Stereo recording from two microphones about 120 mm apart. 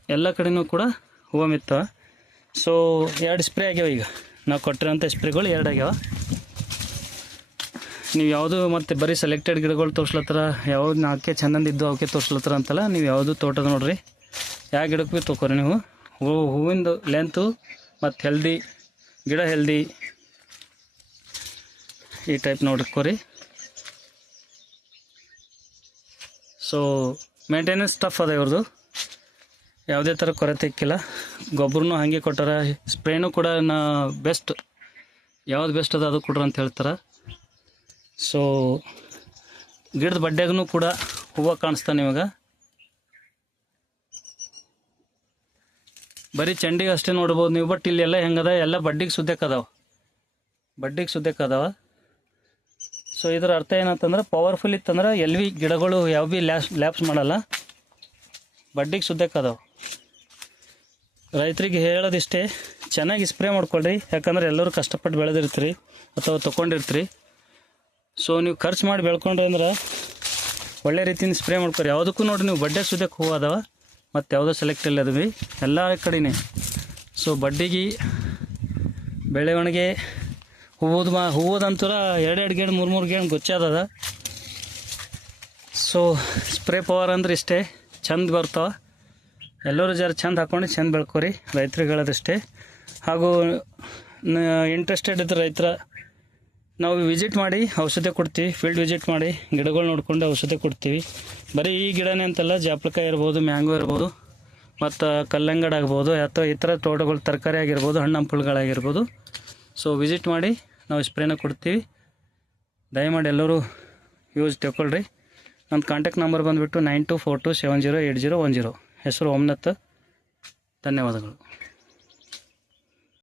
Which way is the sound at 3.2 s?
40° right (ahead or behind).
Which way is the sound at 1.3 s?
10° right (ahead or behind).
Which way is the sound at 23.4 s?
10° right (ahead or behind).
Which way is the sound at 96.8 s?
40° right (ahead or behind).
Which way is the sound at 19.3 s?
5° left (ahead or behind).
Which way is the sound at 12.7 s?
20° right (ahead or behind).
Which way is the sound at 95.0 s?
40° right (ahead or behind).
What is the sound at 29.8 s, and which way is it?
Speech, 45° right (ahead or behind).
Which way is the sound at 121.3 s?
25° right (ahead or behind).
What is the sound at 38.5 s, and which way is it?
Speech, 75° right (ahead or behind).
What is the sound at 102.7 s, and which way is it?
Speech, 55° right (ahead or behind).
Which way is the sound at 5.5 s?
35° right (ahead or behind).